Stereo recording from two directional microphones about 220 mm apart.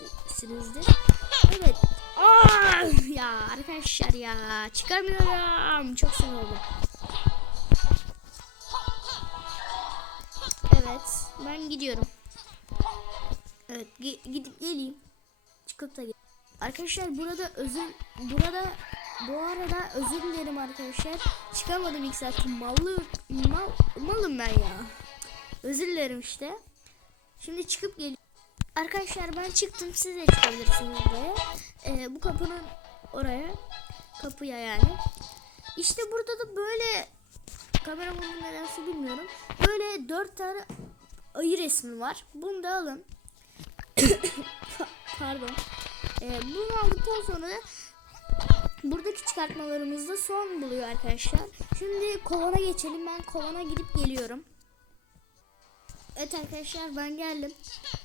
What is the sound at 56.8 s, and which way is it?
Speech, 25° right (ahead or behind).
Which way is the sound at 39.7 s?
10° right (ahead or behind).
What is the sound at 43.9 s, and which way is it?
Cough, 30° right (ahead or behind).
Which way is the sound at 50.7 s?
5° right (ahead or behind).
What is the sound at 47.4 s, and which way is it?
A woman's voice, 5° right (ahead or behind).